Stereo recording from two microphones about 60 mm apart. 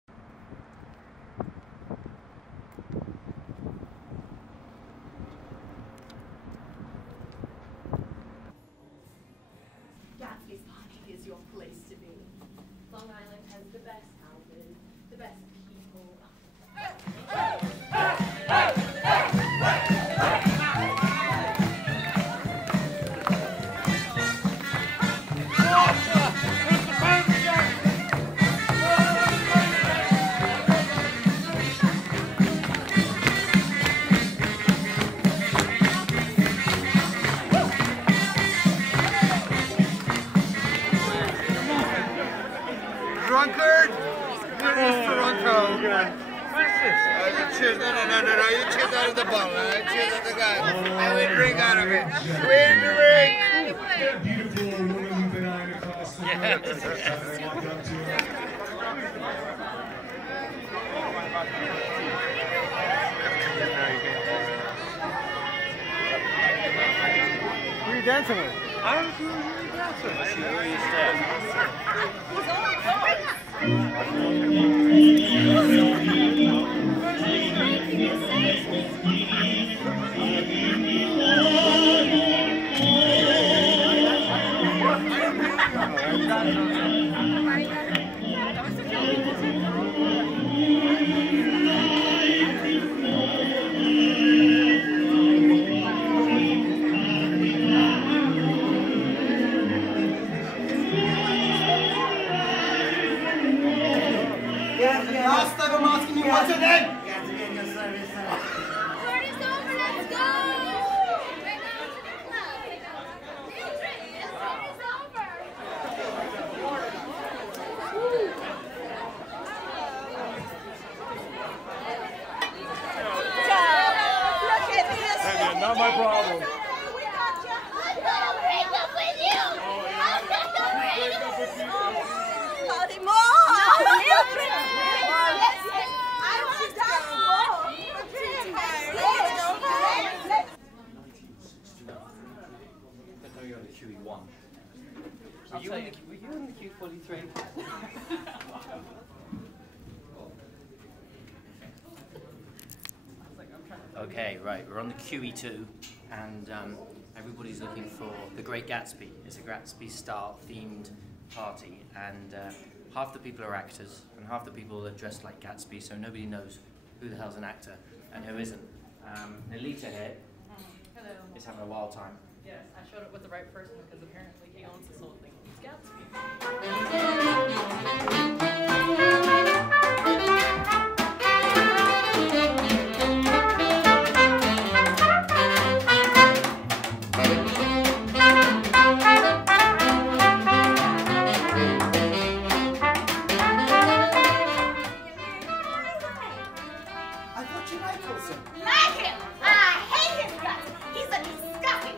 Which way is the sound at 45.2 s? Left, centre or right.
Right.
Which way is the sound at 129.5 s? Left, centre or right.
Centre.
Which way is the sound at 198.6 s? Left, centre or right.
Centre.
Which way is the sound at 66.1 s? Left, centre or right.
Centre.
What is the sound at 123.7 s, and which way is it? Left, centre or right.
Chatter, centre.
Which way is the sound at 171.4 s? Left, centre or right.
Left.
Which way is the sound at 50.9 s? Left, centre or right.
Centre.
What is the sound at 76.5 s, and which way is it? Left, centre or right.
Music, centre.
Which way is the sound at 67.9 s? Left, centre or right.
Left.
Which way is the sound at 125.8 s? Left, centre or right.
Right.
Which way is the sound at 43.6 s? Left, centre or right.
Left.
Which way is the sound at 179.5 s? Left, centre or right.
Centre.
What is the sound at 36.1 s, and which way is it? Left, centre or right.
Music, right.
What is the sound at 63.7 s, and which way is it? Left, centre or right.
Neigh, centre.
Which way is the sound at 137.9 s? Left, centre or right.
Centre.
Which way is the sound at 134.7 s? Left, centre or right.
Centre.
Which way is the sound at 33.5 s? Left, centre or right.
Centre.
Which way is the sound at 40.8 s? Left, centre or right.
Centre.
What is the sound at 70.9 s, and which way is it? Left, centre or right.
Speech, centre.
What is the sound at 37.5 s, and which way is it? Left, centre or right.
Music, centre.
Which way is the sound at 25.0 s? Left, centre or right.
Centre.